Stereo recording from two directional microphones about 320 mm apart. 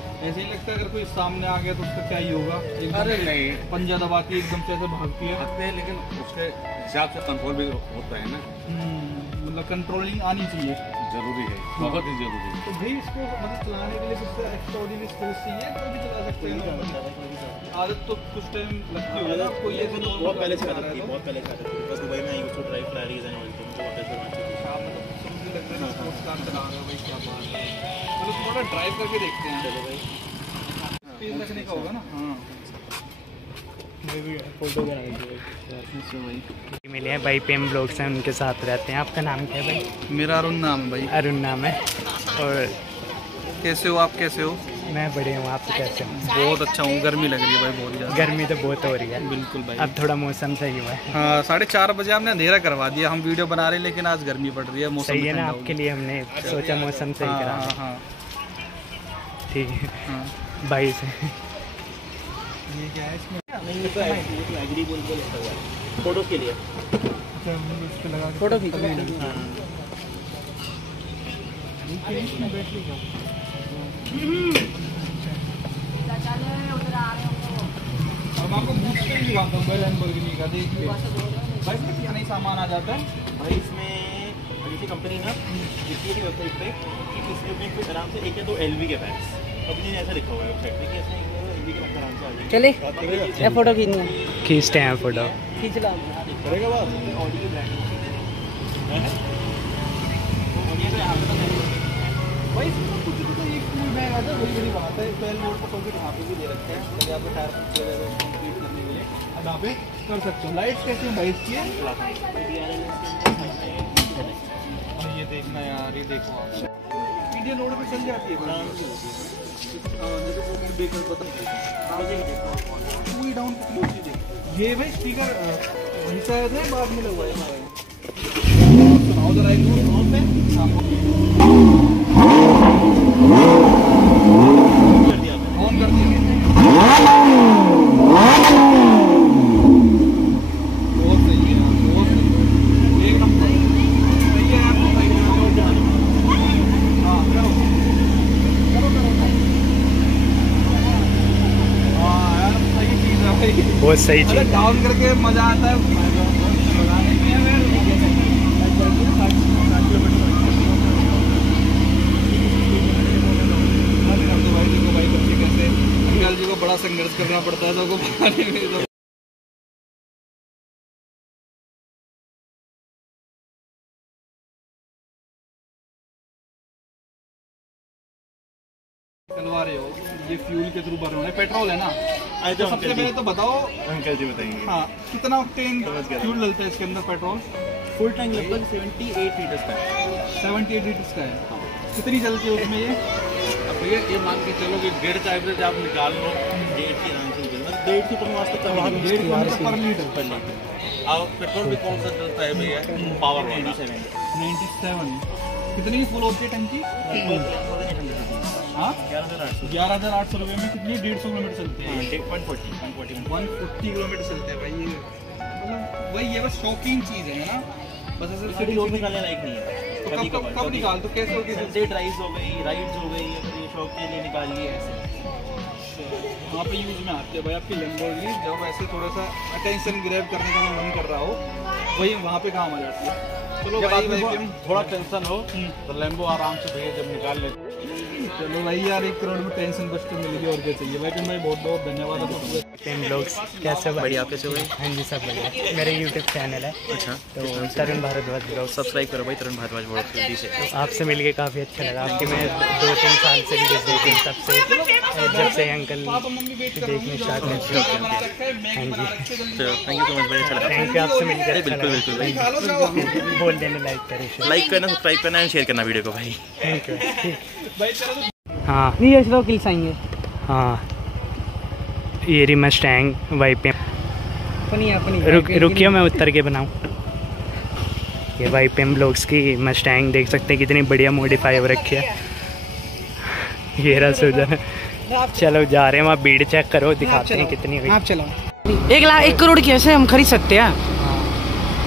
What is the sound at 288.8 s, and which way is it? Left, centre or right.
Speech, centre.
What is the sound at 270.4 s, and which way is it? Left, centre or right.
Speech, centre.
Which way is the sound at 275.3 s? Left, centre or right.
Centre.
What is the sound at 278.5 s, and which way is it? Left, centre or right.
Speech, centre.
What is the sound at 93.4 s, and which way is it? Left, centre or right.
Speech, left.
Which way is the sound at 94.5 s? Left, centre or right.
Centre.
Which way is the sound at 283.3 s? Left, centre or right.
Centre.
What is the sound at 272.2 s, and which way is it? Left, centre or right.
Speech, centre.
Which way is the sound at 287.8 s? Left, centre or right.
Right.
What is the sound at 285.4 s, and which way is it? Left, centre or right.
Speech, centre.